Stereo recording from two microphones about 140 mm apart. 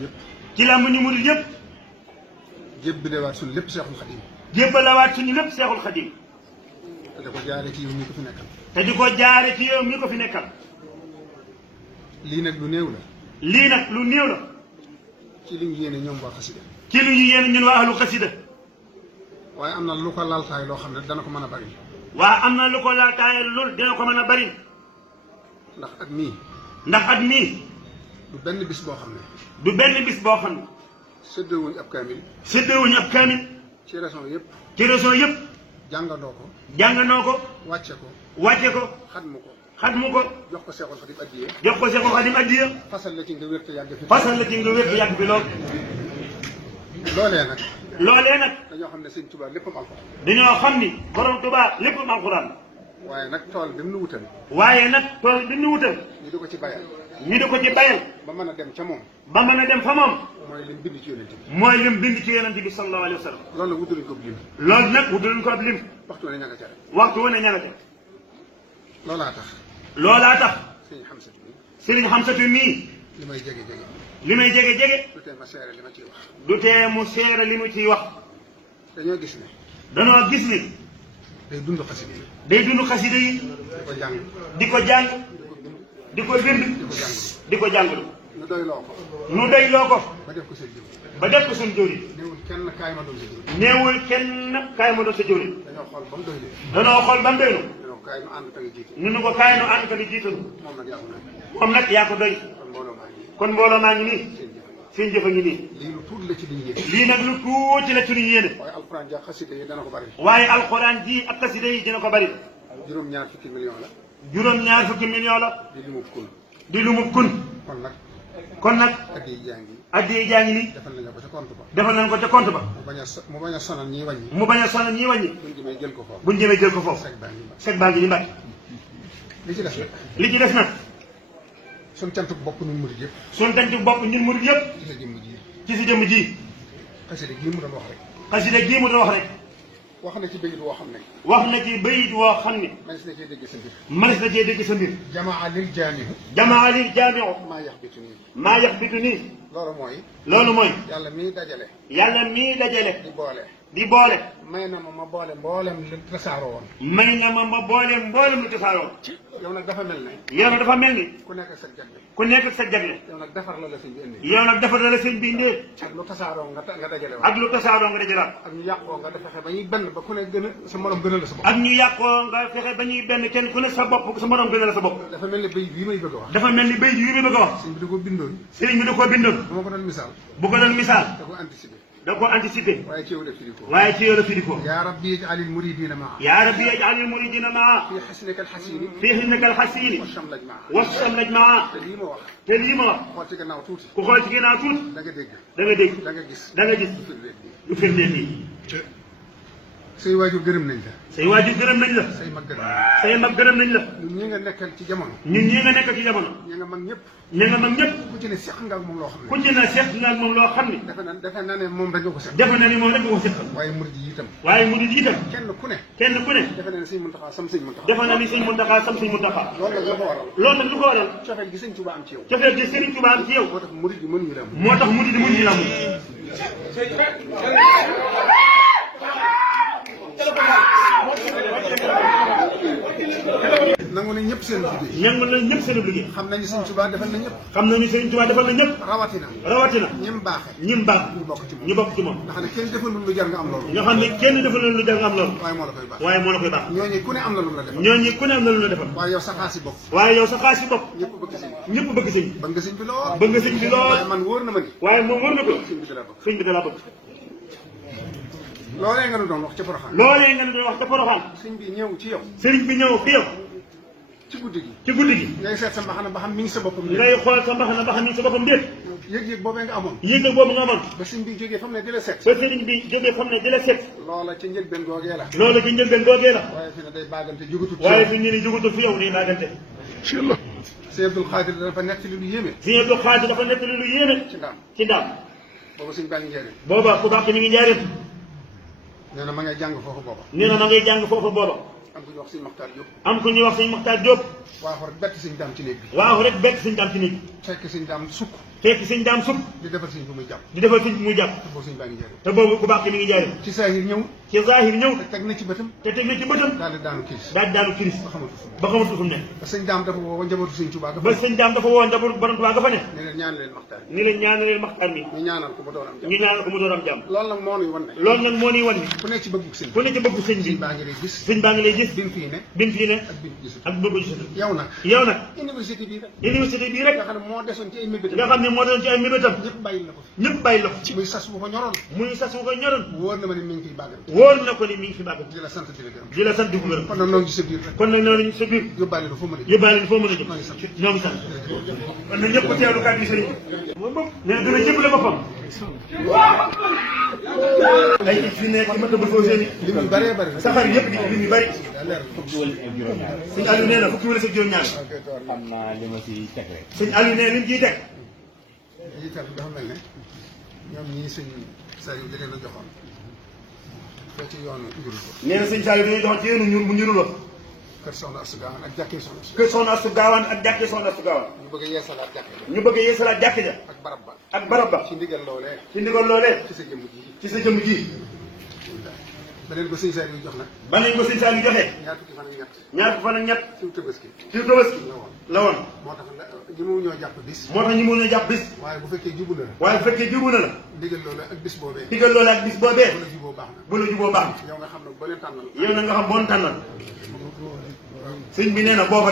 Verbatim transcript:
ci làmb ñu murid yëpp jébbalewaat suñu lépp Seexul Xadim jébbalewaat suñu lépp Seexul Xadim te di ko jaare ci yow mi ko fi nekkal te di ko jaare ci yow mi ko fi nekkal lii nag lu néew la lii nag lu néew la ci li ñu yéene ñoom waa xasida ci li ñu yéene ñun waa ahlu xasida waaye am na lu ko laltaay loo xam ne dana ko mën a bari waaye am na lu ko laltaay loolu dina ko mën a bari ndax at mii ndax at mii du benn bis boo xam ne du benn bis boo xam ne séddewuñu ab kaamil séddewuñu ab kaamil ci région yëpp ci région yëpp jàngandoo ko jàngandoo ko wàcce ko wàcce ko xatmu ko xatmu ko jox ko Seexul Xadim addiya jox ko Seexul Xadim addiya fasal la ci nga wér te yàgg fi fasal la ci nga wér te yàgg fi lool loolee nag loolee nag dañoo xam ne sëñ Tuubaa léppam alxuraan dañoo xam ni borom Tuubaa léppam alxuraan waaye nag tool bi mu nu wutal waaye nag tool bi mu nu wutal ñu di ko ci bayal ñu di ko ci bayal ba mën a dem ca moom ba mën a dem fa moom mooy lim bind ci yonent bi mooy lim bind ci yonent bi sallallahu alayhi wa sallam loolu nag wutaluñ ko ab lim loolu nag wutaluñ ko ab lim waxtu wane ña nga ca rek waxtu wane ña nga ca loolaa tax loolaa tax sëriñ Xamsatu mi sëriñ Xamsatu mii li may jege jege li may jege jege du tee ma seere li ma ciy wax du tee mu seere li mu ciy wax dañoo gis ne dañoo gis ni day dund xasida yi day dund xasida yi di ko jàng di ko jàng di ko bind di ko jàngalu nu doy loo ko nu doy loo ko ba def ko seen jëwriñ ba def ko seen jëwriñ néewul kenn kaay ma doon sa jëwriñ néewul kenn kaay ma doon sa jëwriñ dañoo xool ba mu doy leen dañoo xool ba mu doy nu kaay nu ànd ka nga jiital nu nu ko kaay nu ànd ka nga jiital moom nag yaa ko doy moom nag yaa ko doy kon mbooloo maa ngi nii seen jëf a ngi nii lii lu tuuti la ci liñ yéene lii nag lu tuuti la ci liñ yéene waaye alxuraan ji ak xasida yi dana ko bari waaye alxuraan ji ak xasida yi dina ko bari juróom-ñaar fukki million la juróom-ñaar fukki million la di lu mu kun di lu mu kun kon nag kon nag addiya jaa ngi addiya jaa ngi nii defal nañ ko ca compte ba defal nañ ko ca compte ba mu bañ a mu bañ a sonal ñiy wàññi mu bañ a sonal ñiy wàññi buñ jëmee jël ko foofu buñ jëmee jël ko foofu seg baa ngi ni mbàkk li ci des nag li ci des nag suñ cantuk bopp ñun murid yëpp suñ cantuk bopp ñun murid yëpp ci sa jëmm ji ci sa jëmm ji xasida gii mu doon wax rek xasida gii mu doon wax rek wax na ci bayit woo xam ne wax na ci bayit woo xam ne manis na cee dégg sa mbir manis na cee dégg sa mbir jamaa lil jaamiu jamaa lil jaamiu maa yaxbitu nii maa yaxbitu nii loolu mooy loolu mooy yàlla mii dajale yàlla mii dajale di boole di boole may na ma ma boole mboolem lu tasaaroo woon may na ma ma boole mboolem lu tasaaroo woon yow nag dafa mel ne yow nag dafa mel ni ku nekk ak sa jagle ku nekk ak sa jagle yow nag defar la la sëñ bi indee yow nag defar la la sëñ bi indee ak lu tasaaroo nga nga dajale ak lu tasaaroo nga dajale ak ñu yàqoo nga fexe ba ñuy benn ba ku ne gën a sa morom gën a la sa bopp ak ñu yàqoo nga fexe ba ñuy benn kenn ku ne sa bopp sa morom gën a la sa bopp dafa mel ni bayit bii may bëgg a wax dafa mel ni bayit bii may bëgg a wax sëñ bi da koo bindoon sëñ bi da koo bindoon bu ma ko doon misaal bu ko doon misaal da ko anticiper da ko anticiper waaye ci yow la firi ko waaye ci yow la firi ko yaa rabbi ij'alil muridina maa yaa rabbi ij'alil muridina maa fii xisnika alxasini fii xisnika alxasini washamlaj maa washamlaj maa te lii ma wax te lii ma wax xool ci gannaaw tuuti ku xool ci gannaaw tuuti da nga dégg da nga dégg da nga gis da nga gis du firndeel nii say waajur gërëm nañ la. say waajur gërëm nañ la. say mag gërëm nañ la. say mag gërëm nañ la. ñun ñi nga nekkal ci jamono. ñun ñi nga nekkal ci jamono. ñi nga mag ñëpp. ñi nga mag ñëpp. ku ci ne seq nga ak moom loo xam ne. ku ci ne seq nga ak moom loo xam ne. defe naa defe naa ne moom rek nga ko seq. defe naa ne moom rek nga ko seqal. waaye murid yi itam. waaye murid yi itam. kenn ku ne. kenn ku ne. defe naa ne sëñ Muntaxa sam sëñ Muntaxa. defe naa ni sëñ Muntaxa sam sëñ Muntaxa. loolu nag lu ko waral. loolu nag lu ko waral. cofeel gi sëñ Tuubaa am ci yow. cofeel gi sëñ Tuubaa am ci yow. moo tax murid yi mënuñu la am. moo tax murid yi mënuñu la am. nangu nañ ñëpp seen liggéey. nangu nañ ñëpp seen liggéey. xam nañu Sëriñ Tuubaa defal na ñëpp. xam nañu Sëriñ Tuubaa defal na ñëpp. rawatina. rawatina. ñim baaxe. ñim baax. ñu bokk ci moom ñu bokk ci moom. nga xam ne kenn defalul lu jar nga am loolu. nga xam ne kenn defalul lu jar nga am loolu. waaye moo la koy baax. waaye moo la koy baax. ñooñu ku ne am na lu la defal. ñooñu ku ne am na lu la defal. waaye yow sa xaasi bopp. waaye yow sa xaasi bopp. ñëpp bëgg sëñ. ñëpp bëgg sëñ. bëgg nga sëñ bi lool. bëgg nga sëñ bi lool. waaye man wóor na ma ni. waaye moom wóor na ko. sëñ bi da laa bëgg. sëñ bi da laa bëgg. loolee nga doon wax ca Porokhane. loolee nga doon wax ca Porokhane. sëñ bi ñëw ci yow. sëriñ bi ñëw fi yow. ci guddi gi ci guddi gi. ngay seet sa mbaxana ba xam mi ngi sa boppam. ngay xool sa mbaxana ba xam mi ngi sa boppam déet. yëg-yëg boobee nga amoon. yëg-yëg boobu nga amoon. ba sëriñ bi jógee fam ne di la seet. ba sëriñ bi jógee fam ne di la seet. loola ca njëlbeen googee la. loola ca njëlbeen googee la. waaye fi ne day baagante jugutul. waaye fi ñu ne jugutul fi yow day baagante. incha allah. sëñ Abdul Xaadir dafa nekk lu yéeme. sëñ Abdul Xaadir dafa nekk lu yéeme. ci ndaam ci ndaam. booba sëñ baa ngi njëriñ. booba ku baax mi ngi njëriñ. nee na ma ngay jàng foofu booba. nee na ma ngay jàng foofu booba. am ku ñuy wax sëñ Maxtaar Diop. am ku ñuy wax sëñ Maxtaar Diop. waaxu rek bett sëñ daam ci néeg bi. waaxu rek bett sëñ daam ci néeg bi. fekk sëñ daam sukk. fekk sëñ daam sukk. di defal sëñ bu muy jàpp. di defal sëñ bu muy jàpp. te boobu sëñ baa ngi jaaree. te boobu ku baax ki mi ngi jaaree. ci saahir ñëw. ci saahir ñëw. te teg na ci bëtam. te teg na ci bëtam. daal di daanu kiris. daal di daanu kiris. ba xamatu fu mu ba xamatu fu mu ne. ba sëñ daam dafa woo njabootu sëñ Tuubaa. ba sëñ daam dafa woo njabootu borom Tuubaa nga fa ne. ni leen ñaan leen Maxtaar. ni leen ñaan leen Maxtaar mi. ñu ñaanal ko mu door am jàmm. ñu ñaanal ko mu door am jàmm. loolu nag moo nuy wan ne. loolu nag moo nuy wan ne. ku nekk ci bëggu sëñ bi. ku nekk ci bëggu sëñ bi. sëñ baa ngi lay gis. sëñ baa ngi lay gis. bin fii ne. bin fii ne. ak bin gisatu. ak bëggu gisatu. yow nag. yow nag. université bii rek. université bii rek. nga xam ne moo desoon ci ay mébétam. nga xam ne moo desoon ci ay mébétam. ñëpp bàyyi la ko fi. ñëpp bàyyi la ko ci. muy sas bu ko ñoroon. muy sas bu ko ñoroon. wóor na ma ni mi ngi fiy bàggal. wóor na ko ni mi ngi fi bàggal. di la sant di la gërëm. di la sant di ko gërëm. kon nag noonu ci sa biir rek. kon nag noonu ci sa biir. yóbbaale la foo mën a jëm. yóbbaale la foo mën a jëm. ñoo ngi sant. kon nag ñëpp teewlu kàddu yi sëriñ bi. moom bopp nee na dana jëmbale boppam. ay it fi nekk ma tëbb foo seeni. lim yu bëree bëri. safar yëpp di lim yu bëri. sëñ Aliou nee na fukki wala sa juróom-ñaar. xam naa li ma ciy teg rek. sëñ Aliou nee na li mu ciy teg. itam dafa mel ne ñoom ñii sëñ Saliou da leen a joxoon fee ci yoonu njurul ko. nee na sëñ Saliou dañuy joxoon ci yoonu ñur bu njurul ko. kër Soxna Astu Gaawaan ak jàkkee Soxna Astu. kër Soxna Astu Gaawaan ak jàkkee Soxna Astu Gaawaan. ñu bëgg a yeesalaat jàkkee ja. ñu bëgg a yeesalaat jàkkee ja. ak barab ba. ak barab ba. ci ndigal loolee. ci ndigal loolee. ci sa jëmm ji. ci sa jëmm ji. ba leen ko sëñ Saliou jox nag. ba leen ko sëñ Saliou joxe. ñaar fukki fan ak ñett. ñaar fukki fan ak ñett. ci Tabaski. ci Tabaski. la woon. moo tax ñi mu ñoo jàpp bis. moo tax ñi mu ñoo jàpp bis. waaye bu fekkee jubu na la. waaye bu fekkee jubu na la. ndigal loolu ak bis boobee. ndigal loolu ak bis boobee. bu la juboo baax na. bu la juboo baax na. yow nga xam ne boo leen tànnal. yow na nga xam boo leen tànnal. sëñ bi nee na booba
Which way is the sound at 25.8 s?
Centre (ahead or behind).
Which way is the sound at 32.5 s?
20° left (ahead or behind).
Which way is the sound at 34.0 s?
Centre (ahead or behind).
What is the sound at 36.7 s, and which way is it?
A man's voice, 15° left (ahead or behind).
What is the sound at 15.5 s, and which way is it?
A man's voice, centre (ahead or behind).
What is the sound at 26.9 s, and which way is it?
A man's voice, 10° left (ahead or behind).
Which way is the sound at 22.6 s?
15° left (ahead or behind).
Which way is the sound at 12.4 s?
5° left (ahead or behind).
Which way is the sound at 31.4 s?
30° left (ahead or behind).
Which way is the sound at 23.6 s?
20° left (ahead or behind).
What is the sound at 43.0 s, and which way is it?
A man's voice, centre (ahead or behind).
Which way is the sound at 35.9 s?
Centre (ahead or behind).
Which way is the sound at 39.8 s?
15° left (ahead or behind).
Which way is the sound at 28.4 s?
Centre (ahead or behind).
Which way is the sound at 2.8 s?
5° left (ahead or behind).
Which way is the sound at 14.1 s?
15° left (ahead or behind).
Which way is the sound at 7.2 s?
Centre (ahead or behind).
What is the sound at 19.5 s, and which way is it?
A man's voice, centre (ahead or behind).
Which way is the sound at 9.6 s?
20° left (ahead or behind).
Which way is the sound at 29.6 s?
15° left (ahead or behind).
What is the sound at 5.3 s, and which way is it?
A man's voice, 15° left (ahead or behind).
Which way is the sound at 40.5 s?
Centre (ahead or behind).